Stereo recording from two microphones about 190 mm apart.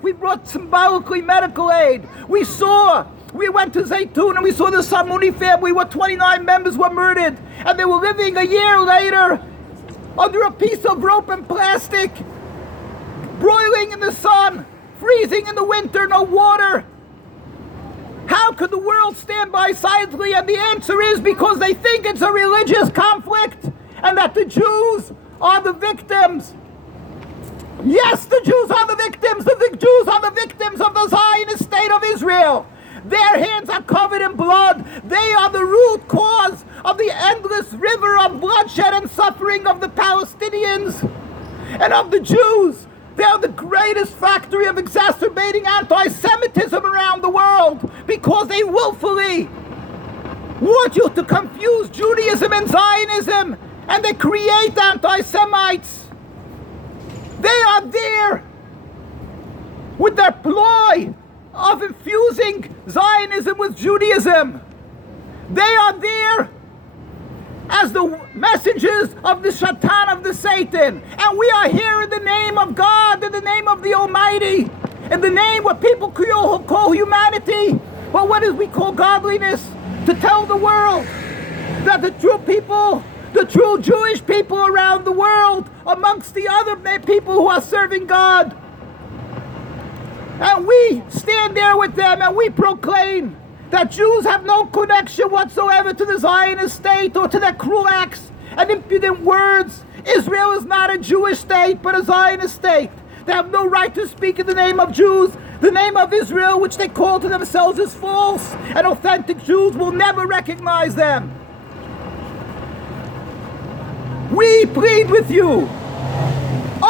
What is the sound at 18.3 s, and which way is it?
A man's voice, 10° left (ahead or behind).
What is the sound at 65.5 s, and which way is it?
A man's voice, 5° left (ahead or behind).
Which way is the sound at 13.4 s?
10° left (ahead or behind).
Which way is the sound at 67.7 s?
10° left (ahead or behind).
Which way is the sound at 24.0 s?
10° left (ahead or behind).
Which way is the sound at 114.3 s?
10° left (ahead or behind).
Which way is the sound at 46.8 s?
5° left (ahead or behind).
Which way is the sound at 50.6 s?
5° left (ahead or behind).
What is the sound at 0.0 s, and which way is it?
A man's voice, 5° left (ahead or behind).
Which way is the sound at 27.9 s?
10° left (ahead or behind).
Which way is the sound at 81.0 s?
55° left (ahead or behind).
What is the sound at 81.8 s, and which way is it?
Speech, 10° left (ahead or behind).